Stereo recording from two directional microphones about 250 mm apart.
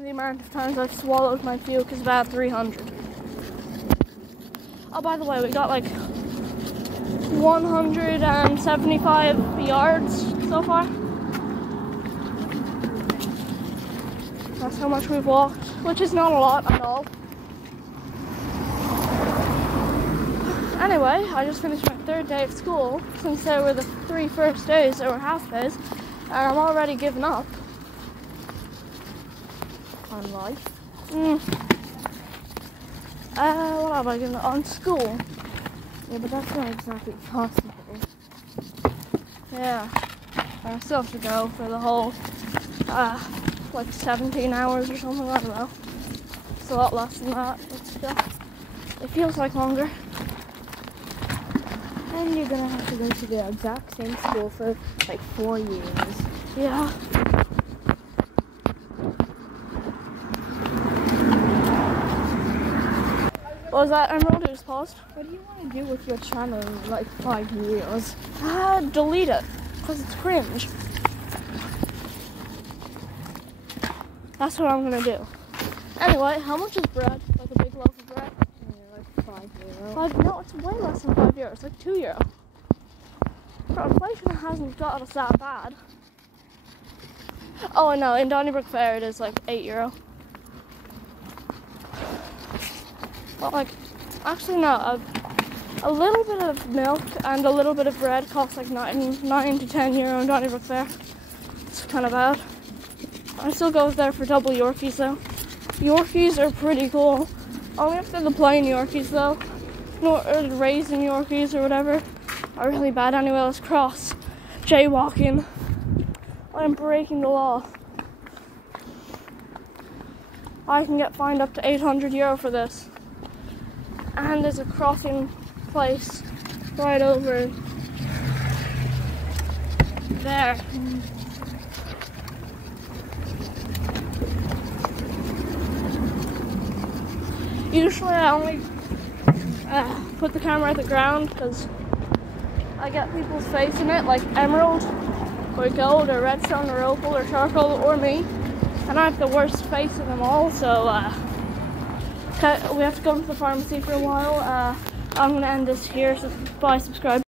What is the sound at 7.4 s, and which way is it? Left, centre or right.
Speech, centre.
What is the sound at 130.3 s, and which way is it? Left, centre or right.
Speech, centre.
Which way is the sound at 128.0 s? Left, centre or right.
Left.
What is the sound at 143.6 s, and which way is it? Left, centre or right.
A woman's voice, centre.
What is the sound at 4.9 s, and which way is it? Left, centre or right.
Speech, centre.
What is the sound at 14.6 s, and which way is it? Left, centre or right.
Speech, centre.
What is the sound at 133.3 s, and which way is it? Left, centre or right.
Vehicle, centre.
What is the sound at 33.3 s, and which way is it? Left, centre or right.
Speech, centre.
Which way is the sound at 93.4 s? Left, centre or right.
Centre.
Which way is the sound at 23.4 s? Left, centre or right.
Centre.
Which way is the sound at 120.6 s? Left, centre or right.
Centre.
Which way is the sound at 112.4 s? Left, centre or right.
Centre.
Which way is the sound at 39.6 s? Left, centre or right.
Centre.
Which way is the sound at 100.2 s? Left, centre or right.
Centre.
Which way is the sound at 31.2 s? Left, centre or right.
Centre.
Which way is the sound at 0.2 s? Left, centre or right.
Centre.